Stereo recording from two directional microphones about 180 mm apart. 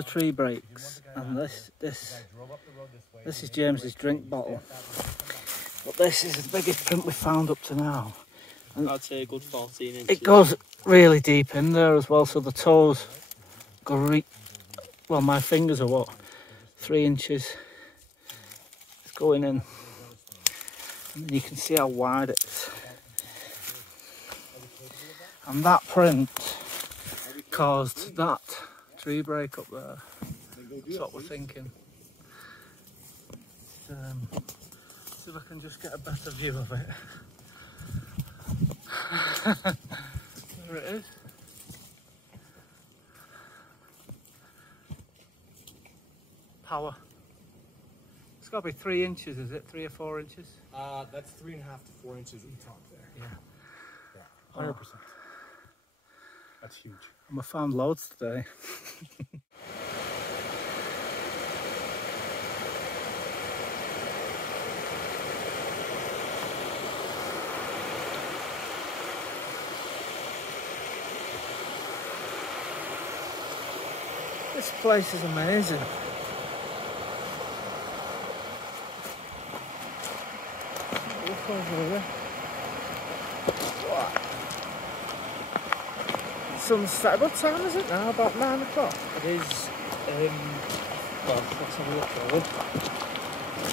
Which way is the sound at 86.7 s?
15° left (ahead or behind).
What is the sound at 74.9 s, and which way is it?
Speech, 15° left (ahead or behind).